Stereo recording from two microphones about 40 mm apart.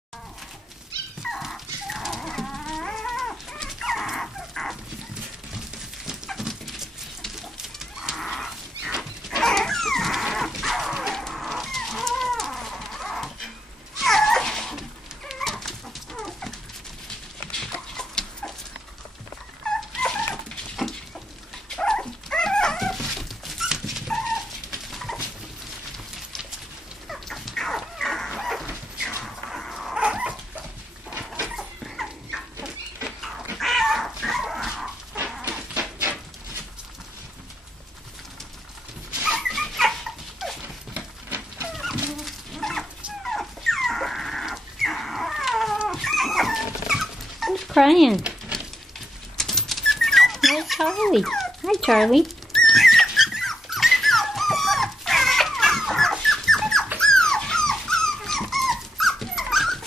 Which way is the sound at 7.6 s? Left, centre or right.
Centre.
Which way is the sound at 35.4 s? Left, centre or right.
Right.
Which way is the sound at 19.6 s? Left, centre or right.
Centre.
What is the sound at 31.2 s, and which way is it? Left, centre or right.
Dog, centre.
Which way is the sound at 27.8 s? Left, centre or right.
Centre.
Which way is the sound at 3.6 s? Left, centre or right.
Centre.